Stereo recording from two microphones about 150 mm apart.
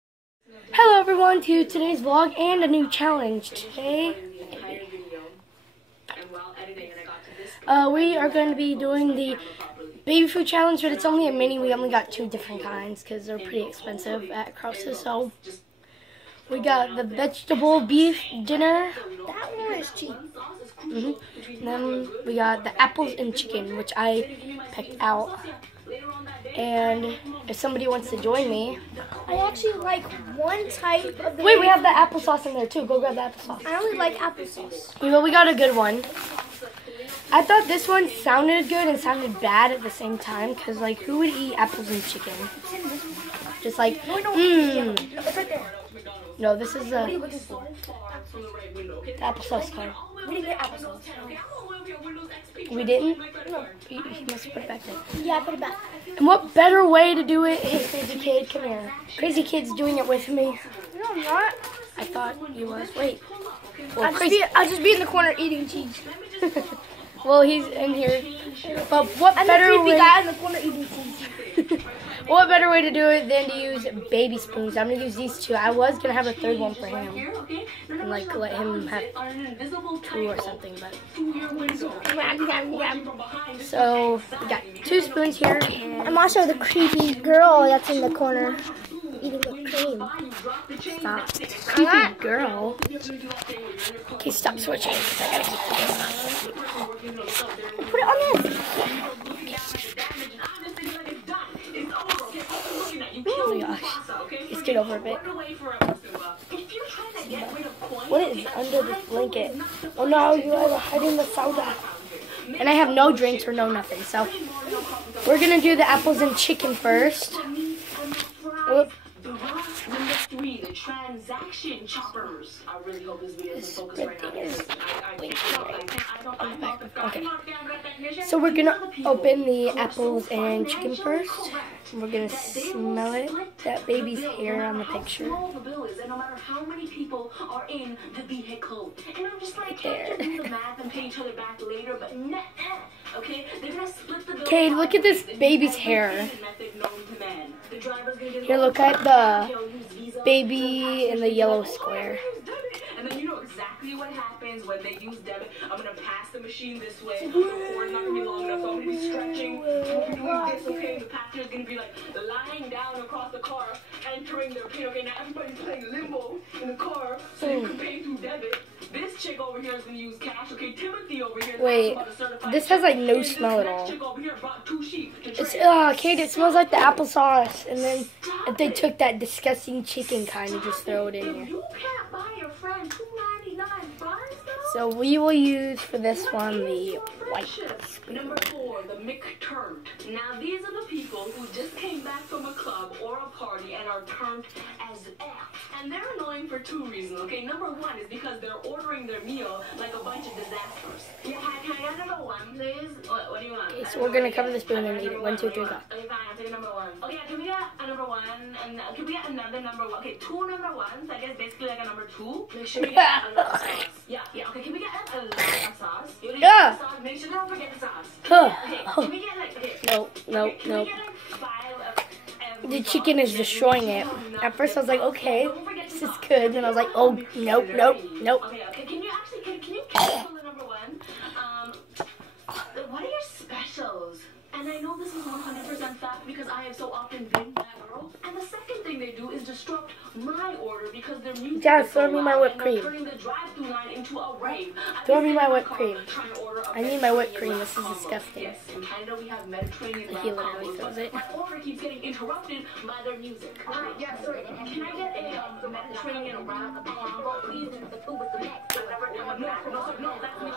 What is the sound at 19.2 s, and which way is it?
Speech, 15° left (ahead or behind).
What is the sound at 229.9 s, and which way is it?
Cough, centre (ahead or behind).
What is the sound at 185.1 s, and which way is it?
Speech, 5° left (ahead or behind).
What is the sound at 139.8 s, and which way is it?
A woman's voice, 5° right (ahead or behind).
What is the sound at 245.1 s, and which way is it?
A woman's voice, centre (ahead or behind).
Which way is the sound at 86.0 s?
15° left (ahead or behind).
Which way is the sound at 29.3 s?
30° left (ahead or behind).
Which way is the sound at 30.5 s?
5° left (ahead or behind).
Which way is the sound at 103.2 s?
Centre (ahead or behind).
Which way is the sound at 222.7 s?
Centre (ahead or behind).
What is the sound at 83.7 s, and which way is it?
A man's voice, centre (ahead or behind).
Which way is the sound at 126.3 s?
Centre (ahead or behind).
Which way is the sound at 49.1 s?
Centre (ahead or behind).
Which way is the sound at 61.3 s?
5° right (ahead or behind).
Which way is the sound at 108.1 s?
Centre (ahead or behind).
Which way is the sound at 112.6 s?
Centre (ahead or behind).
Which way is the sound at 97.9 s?
15° left (ahead or behind).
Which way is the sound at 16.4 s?
Centre (ahead or behind).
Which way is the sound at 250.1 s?
Centre (ahead or behind).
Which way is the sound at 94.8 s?
Centre (ahead or behind).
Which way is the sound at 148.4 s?
Centre (ahead or behind).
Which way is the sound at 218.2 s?
5° right (ahead or behind).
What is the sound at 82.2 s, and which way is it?
Speech, 10° right (ahead or behind).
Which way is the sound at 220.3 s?
5° right (ahead or behind).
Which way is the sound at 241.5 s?
5° right (ahead or behind).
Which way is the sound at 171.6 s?
Centre (ahead or behind).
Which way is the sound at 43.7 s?
Centre (ahead or behind).